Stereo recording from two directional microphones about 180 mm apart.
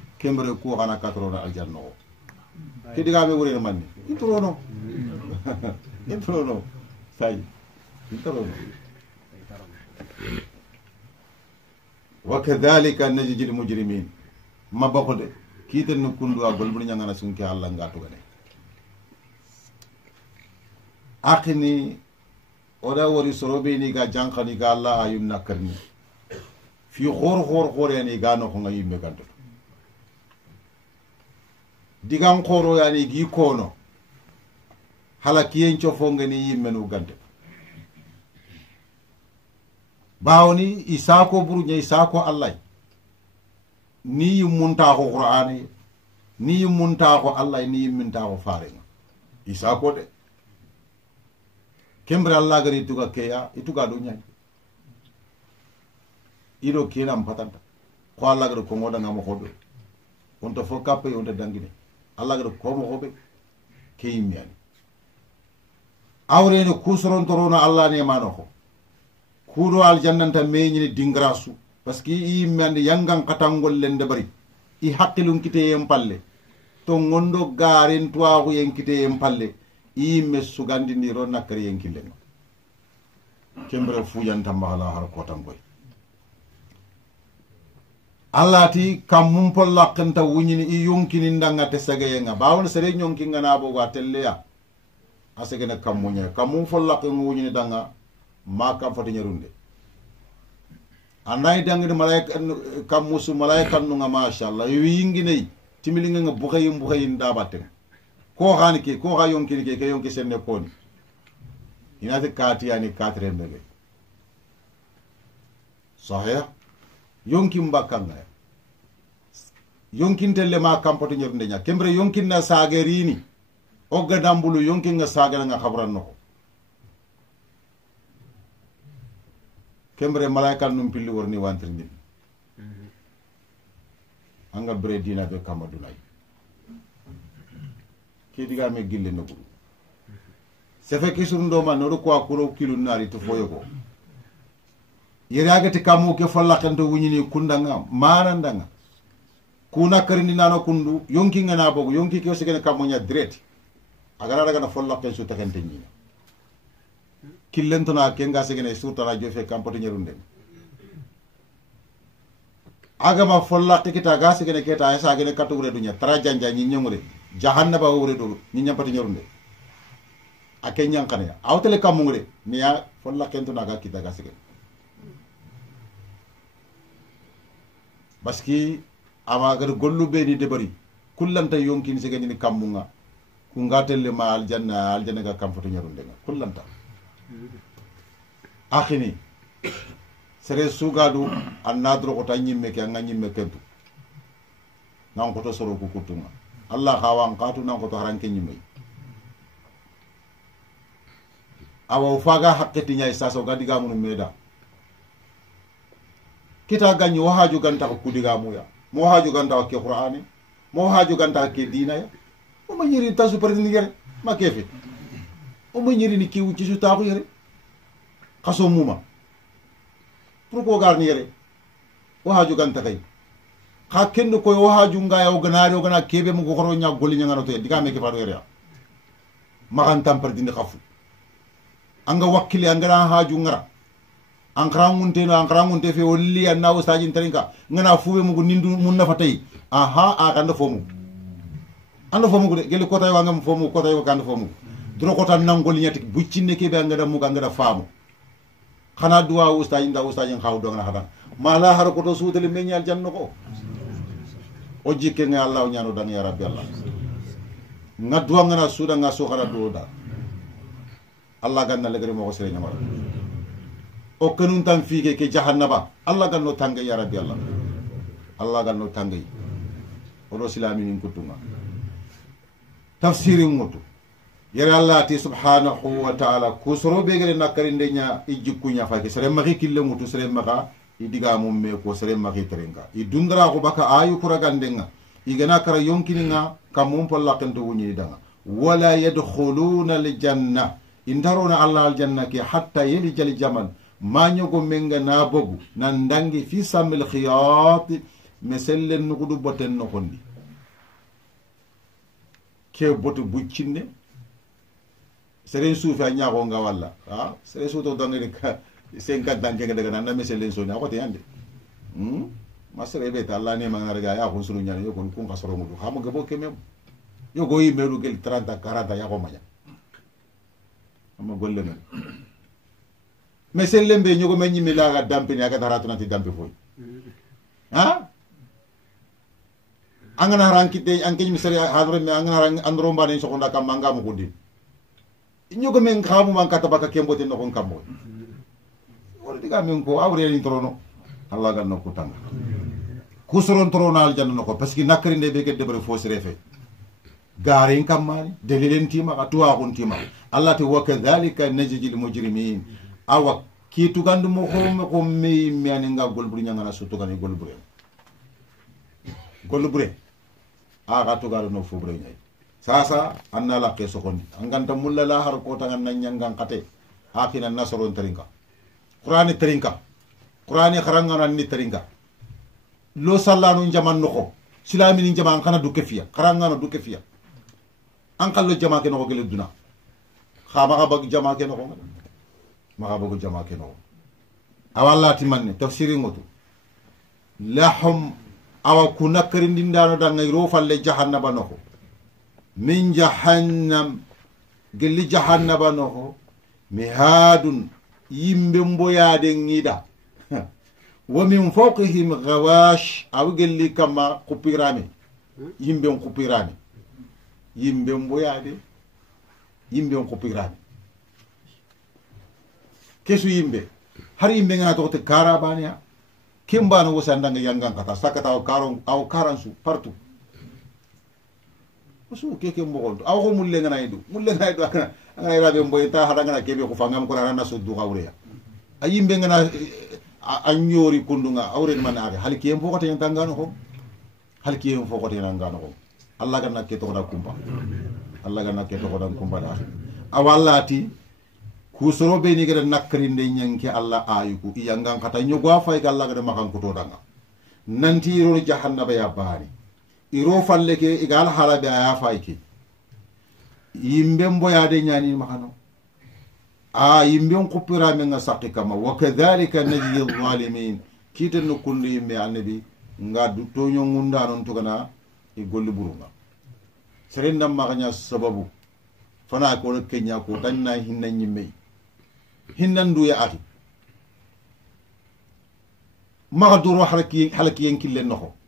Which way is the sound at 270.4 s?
40° left (ahead or behind).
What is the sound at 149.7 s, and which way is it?
A man's voice, 45° left (ahead or behind).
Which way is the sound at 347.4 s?
45° left (ahead or behind).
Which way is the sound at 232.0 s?
40° left (ahead or behind).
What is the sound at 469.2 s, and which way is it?
A man's voice, 40° left (ahead or behind).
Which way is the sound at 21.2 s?
40° left (ahead or behind).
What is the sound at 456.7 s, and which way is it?
A man's voice, 40° left (ahead or behind).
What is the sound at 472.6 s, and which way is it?
A man's voice, 40° left (ahead or behind).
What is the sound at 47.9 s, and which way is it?
A man's voice, 40° left (ahead or behind).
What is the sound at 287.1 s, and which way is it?
A man's voice, 40° left (ahead or behind).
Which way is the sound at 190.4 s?
40° left (ahead or behind).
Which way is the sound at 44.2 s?
40° left (ahead or behind).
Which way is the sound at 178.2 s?
40° left (ahead or behind).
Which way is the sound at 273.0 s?
45° left (ahead or behind).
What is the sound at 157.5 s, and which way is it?
A man's voice, 40° left (ahead or behind).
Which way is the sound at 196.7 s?
40° left (ahead or behind).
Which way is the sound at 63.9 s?
45° left (ahead or behind).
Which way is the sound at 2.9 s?
40° left (ahead or behind).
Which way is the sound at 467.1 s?
45° left (ahead or behind).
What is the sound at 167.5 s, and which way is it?
A man's voice, 40° left (ahead or behind).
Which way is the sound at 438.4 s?
40° left (ahead or behind).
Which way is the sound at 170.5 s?
40° left (ahead or behind).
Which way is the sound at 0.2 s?
40° left (ahead or behind).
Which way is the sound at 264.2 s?
40° left (ahead or behind).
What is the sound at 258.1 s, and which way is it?
A man's voice, 40° left (ahead or behind).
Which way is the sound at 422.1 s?
40° left (ahead or behind).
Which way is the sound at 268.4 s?
40° left (ahead or behind).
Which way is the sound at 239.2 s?
40° left (ahead or behind).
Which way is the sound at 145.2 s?
45° left (ahead or behind).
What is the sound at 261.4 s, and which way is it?
A man's voice, 40° left (ahead or behind).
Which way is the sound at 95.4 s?
45° left (ahead or behind).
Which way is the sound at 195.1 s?
40° left (ahead or behind).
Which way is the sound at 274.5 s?
45° left (ahead or behind).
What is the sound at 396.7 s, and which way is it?
Speech, 40° left (ahead or behind).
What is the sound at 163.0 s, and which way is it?
A man's voice, 40° left (ahead or behind).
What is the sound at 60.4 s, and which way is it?
A man's voice, 40° left (ahead or behind).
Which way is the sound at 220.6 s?
40° left (ahead or behind).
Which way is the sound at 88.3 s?
40° left (ahead or behind).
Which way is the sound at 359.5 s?
40° left (ahead or behind).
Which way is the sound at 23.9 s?
40° left (ahead or behind).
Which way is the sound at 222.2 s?
40° left (ahead or behind).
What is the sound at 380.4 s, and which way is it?
Speech, 40° left (ahead or behind).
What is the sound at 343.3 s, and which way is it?
A man's voice, 40° left (ahead or behind).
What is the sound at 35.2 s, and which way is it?
A man's voice, 45° left (ahead or behind).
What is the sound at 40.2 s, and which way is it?
A man's voice, 40° left (ahead or behind).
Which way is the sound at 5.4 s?
45° left (ahead or behind).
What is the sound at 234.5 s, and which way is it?
A man's voice, 40° left (ahead or behind).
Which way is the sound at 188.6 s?
40° left (ahead or behind).